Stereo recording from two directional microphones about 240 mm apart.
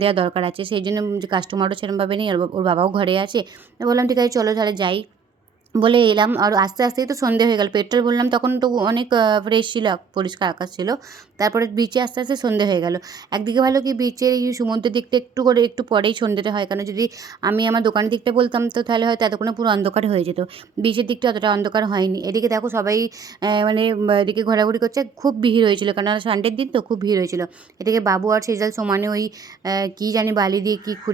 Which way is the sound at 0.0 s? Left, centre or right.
Right.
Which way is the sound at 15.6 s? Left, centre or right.
Centre.